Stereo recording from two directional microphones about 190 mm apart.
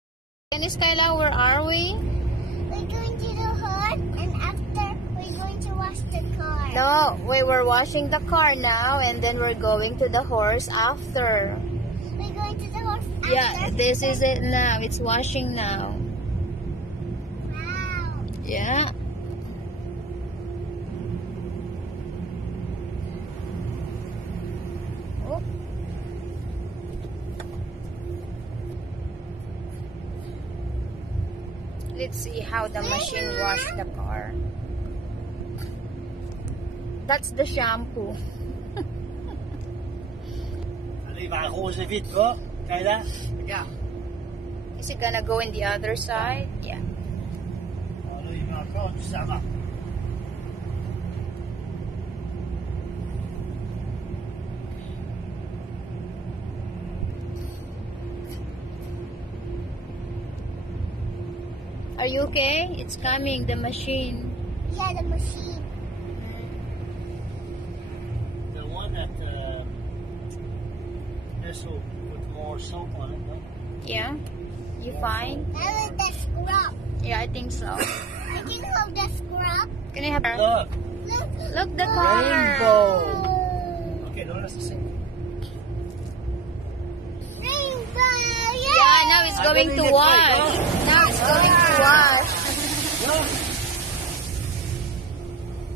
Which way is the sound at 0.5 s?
20° left (ahead or behind).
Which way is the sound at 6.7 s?
15° left (ahead or behind).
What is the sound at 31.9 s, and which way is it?
Speech, centre (ahead or behind).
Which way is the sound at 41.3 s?
40° right (ahead or behind).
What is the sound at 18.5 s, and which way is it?
Speech, 40° left (ahead or behind).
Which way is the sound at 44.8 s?
15° right (ahead or behind).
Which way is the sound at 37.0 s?
20° left (ahead or behind).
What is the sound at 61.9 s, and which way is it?
A woman's voice, 20° left (ahead or behind).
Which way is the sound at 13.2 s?
35° left (ahead or behind).